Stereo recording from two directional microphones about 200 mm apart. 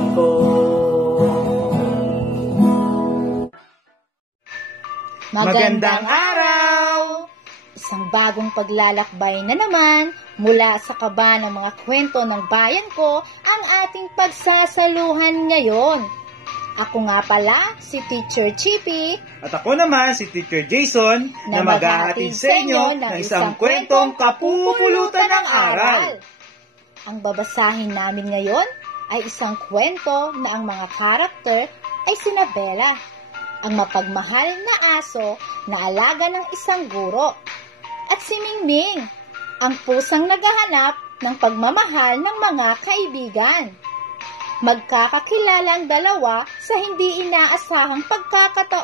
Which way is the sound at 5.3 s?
20° right (ahead or behind).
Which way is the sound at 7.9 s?
20° right (ahead or behind).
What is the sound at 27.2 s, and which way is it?
Speech, 20° right (ahead or behind).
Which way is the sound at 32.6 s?
20° right (ahead or behind).